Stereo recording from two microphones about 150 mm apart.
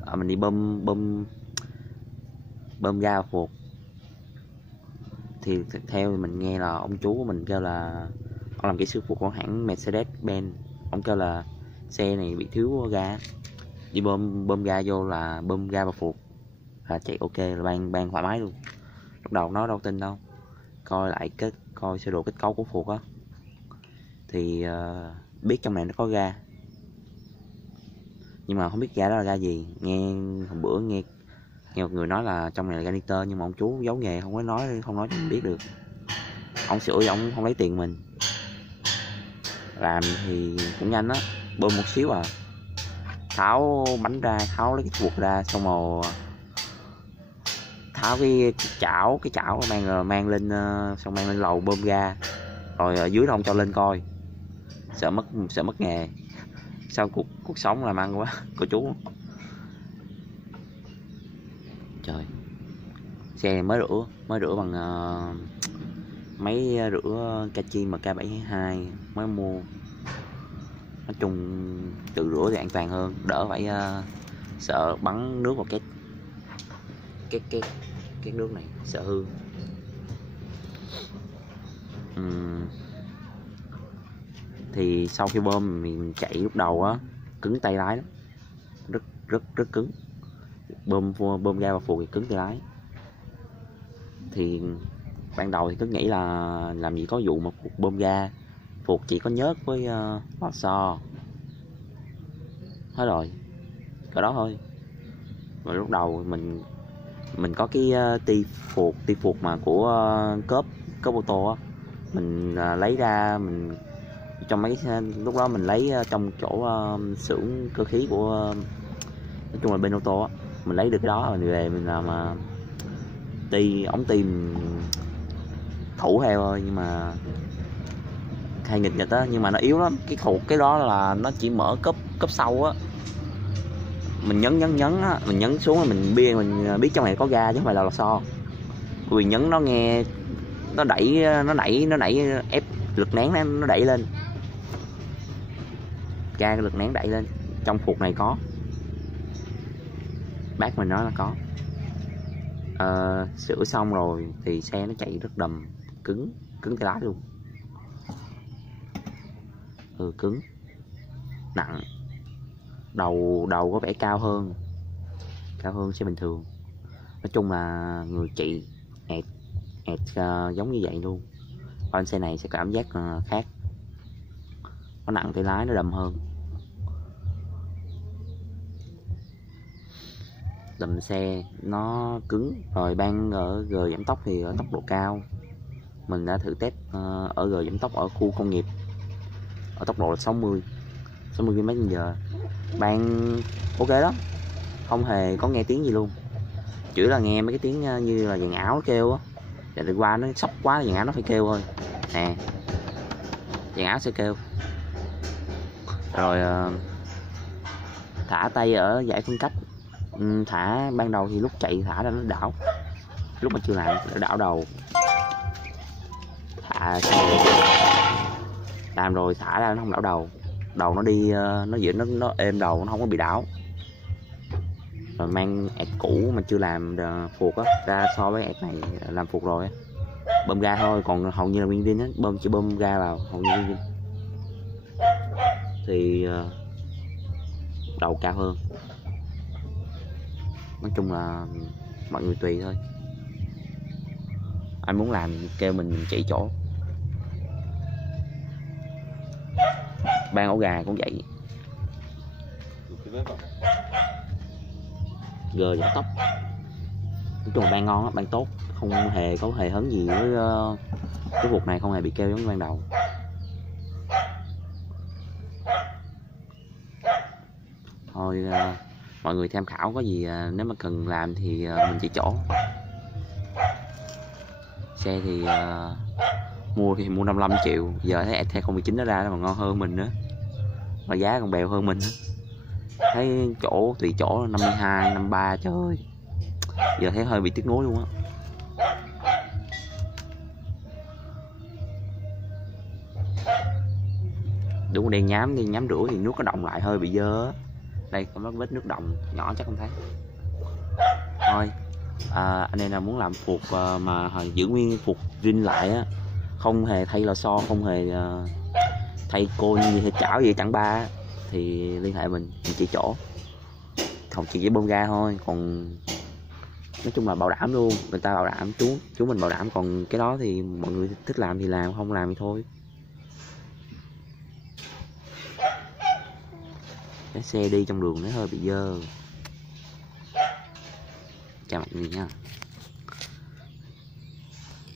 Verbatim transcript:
à, mình đi bơm bơm bơm ga phục. Thì theo mình nghe là ông chú của mình kêu là ông làm kỹ sư phục của hãng Mercedes-Benz, ông kêu là xe này bị thiếu ga, đi bơm bơm ga vô là bơm ga vào phục là chạy ok, là ban ban thoải mái luôn. Lúc đầu nó đâu tin đâu, coi lại kết coi sơ đồ kết cấu của phục á thì uh, biết trong này nó có ga, nhưng mà không biết ga đó là ga gì. Nghe hôm bữa nghe nghe một người nói là trong này là ga nitơ, nhưng mà ông chú giấu nghề không có nói, không nói cho mình biết được. Ông sửa ông không lấy tiền mình làm thì cũng nhanh á, bơm một xíu à, tháo bánh ra, tháo lấy cái chuột ra, xong rồi tháo cái chảo cái chảo mang mang lên, xong mang lên lầu bơm ga, rồi ở dưới ông cho lên coi, sợ mất sợ mất nghề. Sao cuộc cuộc sống làm ăn quá cô chú. Trời, xe này mới rửa mới rửa bằng uh, máy rửa Kachi M K bảy hai mới mua. Nói chung tự rửa thì an toàn hơn, đỡ phải uh, sợ bắn nước vào cái cái cái cái nước này, sợ hư. uhm. Thì sau khi bơm mình chạy lúc đầu á cứng tay lái lắm, rất rất rất cứng. Bơm bơm ga vào phụ thì cứng tay lái. Thì ban đầu thì cứ nghĩ là làm gì có vụ mà phục bơm ga, phục chỉ có nhớt với uh, lò xo hết rồi, cái đó thôi. Và lúc đầu mình mình có cái uh, ti phục ti phục mà của uh, cốp cốp ô tô á, mình uh, lấy ra mình trong mấy lúc đó mình lấy uh, trong chỗ uh, xưởng cơ khí của uh, nói chung là bên ô tô á, mình lấy được cái đó rồi về mình làm uh, ti ống ti thủ theo thôi. Nhưng mà hay nghịch nghịch á, nhưng mà nó yếu lắm. Cái thuộc cái đó là nó chỉ mở cấp cấp sau á, mình nhấn nhấn nhấn á, mình nhấn xuống là mình biết mình biết trong này có ga chứ không phải là lò xo. Vì nhấn nó nghe nó đẩy nó đẩy nó đẩy ép lực nén nó đẩy lên, ga cái lực nén đẩy lên. Trong phục này có, bác mình nói là có. À, sửa xong rồi thì xe nó chạy rất đầm, cứng cứng tay lái luôn. Ừ, cứng nặng, đầu đầu có vẻ cao hơn cao hơn xe bình thường. Nói chung là người chị ẹt ẹt uh, giống như vậy luôn. Con xe này sẽ cảm giác uh, khác, nó nặng tay lái, nó đầm hơn. Đầm xe nó cứng. Rồi ban ở G giảm tốc thì ở tốc độ cao. Mình đã thử test ở G giảm tốc ở khu công nghiệp ở tốc độ là sáu mươi ki lô mét trên giờ. Ban ok đó, không hề có nghe tiếng gì luôn, chỉ là nghe mấy cái tiếng như là dàn áo nó kêu á. Để từ qua nó sốc quá, dàn áo nó phải kêu thôi nè, dàn áo sẽ kêu. Rồi thả tay ở giải phân cách, thả ban đầu thì lúc chạy thả ra nó đảo, lúc mà chưa làm nó đảo đầu, thả làm rồi thả ra nó không đảo đầu, đầu nó đi nó diễn nó nó êm đầu, nó không có bị đảo. Rồi mang ẹt cũ mà chưa làm phuộc á ra so với ẹt này làm phuộc rồi, bơm ga thôi, còn hầu như là nguyên zin hết, bơm chỉ bơm ga vào hầu như nguyên zin thì đầu cao hơn. Nói chung là mọi người tùy thôi, anh muốn làm kêu mình chỉ chỗ. Ban ổ gà cũng vậy, G giảm tốc. Nói chung là ban ngon, ban tốt, không hề có hề hấn gì với uh, cái cuộc này, không hề bị kêu giống ban đầu. Thôi uh, mọi người tham khảo, có gì uh, nếu mà cần làm thì uh, mình chỉ chỗ. Xe thì uh, mua thì mua năm mươi lăm triệu, giờ thấy S không một chín nó ra nó còn ngon hơn mình nữa, mà giá còn bèo hơn mình nữa. Thấy chỗ tùy chỗ năm mươi hai, năm mươi ba, trời ơi, giờ thấy hơi bị tiếc nuối luôn á. Đúng đen nhám đi, nhám rửa thì nước nó động lại hơi bị dơ. Đây có vết nước động nhỏ chắc không thấy. Thôi à, anh em nào muốn làm phuộc mà giữ nguyên phuộc zin lại á, không hề thay lò xo, không hề uh, thay cô như chảo gì chẳng ba, thì liên hệ mình, mình chỉ chỗ. Không chỉ với bơm ga thôi, còn nói chung là bảo đảm luôn, người ta bảo đảm, chú chú mình bảo đảm, còn cái đó thì mọi người thích làm thì làm, không làm thì thôi. Cái xe đi trong đường nó hơi bị dơ. Chào mọi người nha.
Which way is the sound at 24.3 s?
15° left (ahead or behind).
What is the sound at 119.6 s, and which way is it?
Speech, 25° left (ahead or behind).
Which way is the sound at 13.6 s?
30° left (ahead or behind).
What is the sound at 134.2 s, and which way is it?
Speech, 15° left (ahead or behind).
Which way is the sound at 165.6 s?
25° left (ahead or behind).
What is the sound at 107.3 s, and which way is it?
Speech, 15° left (ahead or behind).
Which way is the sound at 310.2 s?
20° left (ahead or behind).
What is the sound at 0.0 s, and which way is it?
Speech, 15° left (ahead or behind).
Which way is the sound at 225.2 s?
25° left (ahead or behind).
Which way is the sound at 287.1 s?
5° left (ahead or behind).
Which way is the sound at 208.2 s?
30° left (ahead or behind).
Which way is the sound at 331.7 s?
5° left (ahead or behind).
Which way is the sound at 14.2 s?
10° left (ahead or behind).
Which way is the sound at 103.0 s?
30° left (ahead or behind).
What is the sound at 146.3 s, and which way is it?
Speech, 15° left (ahead or behind).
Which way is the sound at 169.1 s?
35° left (ahead or behind).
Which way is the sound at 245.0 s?
5° right (ahead or behind).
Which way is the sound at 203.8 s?
10° left (ahead or behind).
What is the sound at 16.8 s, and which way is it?
Speech, 20° left (ahead or behind).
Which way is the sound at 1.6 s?
25° left (ahead or behind).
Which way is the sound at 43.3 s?
15° left (ahead or behind).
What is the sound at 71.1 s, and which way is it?
Speech, 20° left (ahead or behind).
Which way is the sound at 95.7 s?
30° left (ahead or behind).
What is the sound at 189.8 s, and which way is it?
Speech, 20° left (ahead or behind).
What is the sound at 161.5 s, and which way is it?
Speech, 20° left (ahead or behind).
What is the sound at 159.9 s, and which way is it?
Speech, 30° left (ahead or behind).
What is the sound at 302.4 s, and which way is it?
Speech, 25° left (ahead or behind).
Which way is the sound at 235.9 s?
40° left (ahead or behind).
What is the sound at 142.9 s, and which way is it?
Speech, 25° left (ahead or behind).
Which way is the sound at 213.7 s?
25° left (ahead or behind).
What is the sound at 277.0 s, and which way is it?
A man's voice, 5° right (ahead or behind).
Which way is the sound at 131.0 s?
20° right (ahead or behind).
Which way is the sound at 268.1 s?
15° left (ahead or behind).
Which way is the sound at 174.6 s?
30° left (ahead or behind).